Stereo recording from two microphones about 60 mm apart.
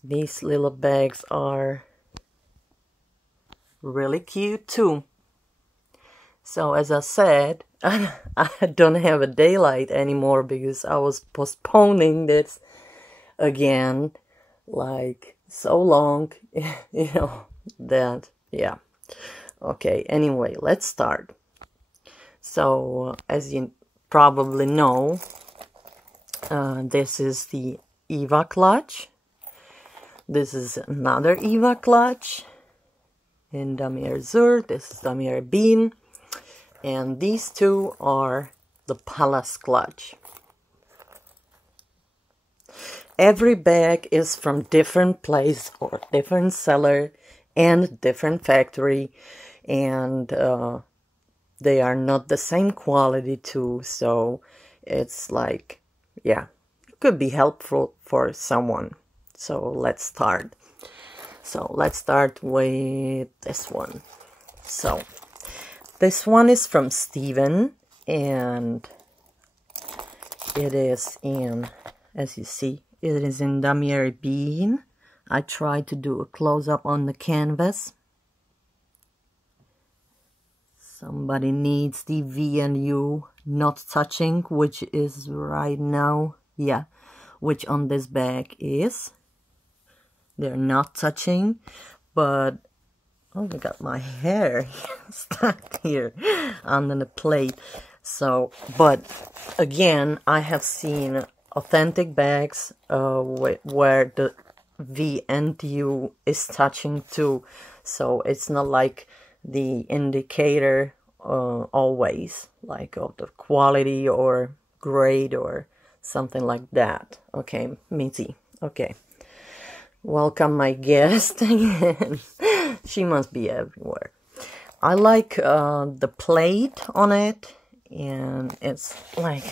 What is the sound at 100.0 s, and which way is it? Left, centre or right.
Speech, centre.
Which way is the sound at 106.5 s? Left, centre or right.
Centre.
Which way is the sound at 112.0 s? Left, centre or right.
Right.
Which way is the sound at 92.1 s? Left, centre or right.
Centre.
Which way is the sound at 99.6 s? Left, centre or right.
Centre.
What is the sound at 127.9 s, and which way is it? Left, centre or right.
Speech, centre.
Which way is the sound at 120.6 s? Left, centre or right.
Left.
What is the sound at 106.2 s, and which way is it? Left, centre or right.
Speech, centre.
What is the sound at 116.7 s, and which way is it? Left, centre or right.
Speech, centre.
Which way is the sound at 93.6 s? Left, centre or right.
Centre.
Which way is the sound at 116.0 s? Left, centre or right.
Right.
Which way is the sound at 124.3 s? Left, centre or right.
Centre.